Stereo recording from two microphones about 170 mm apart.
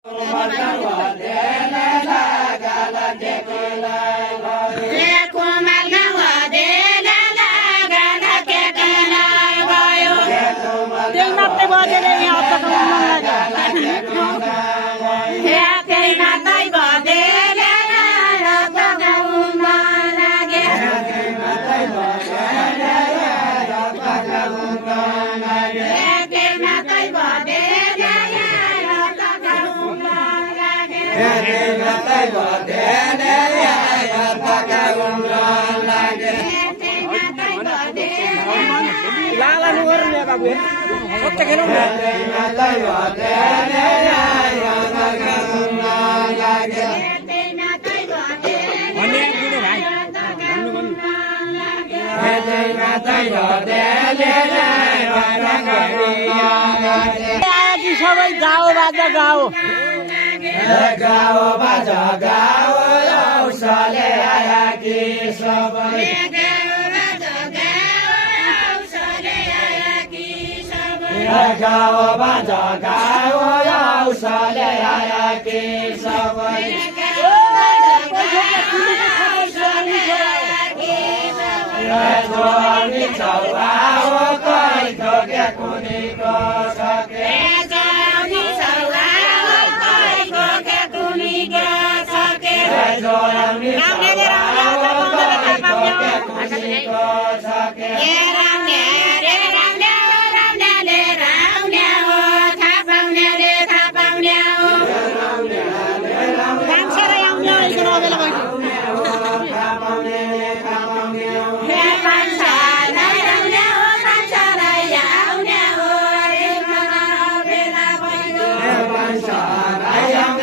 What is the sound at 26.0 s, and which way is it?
Child singing, 55° left (ahead or behind).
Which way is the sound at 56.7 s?
30° right (ahead or behind).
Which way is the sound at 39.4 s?
75° right (ahead or behind).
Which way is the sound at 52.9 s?
75° right (ahead or behind).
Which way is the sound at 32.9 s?
90° right.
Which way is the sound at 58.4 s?
25° right (ahead or behind).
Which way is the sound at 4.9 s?
90° right.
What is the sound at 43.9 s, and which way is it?
Carnatic music, 90° right.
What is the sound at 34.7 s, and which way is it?
Chant, 75° right (ahead or behind).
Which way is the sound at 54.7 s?
90° right.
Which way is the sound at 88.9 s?
15° right (ahead or behind).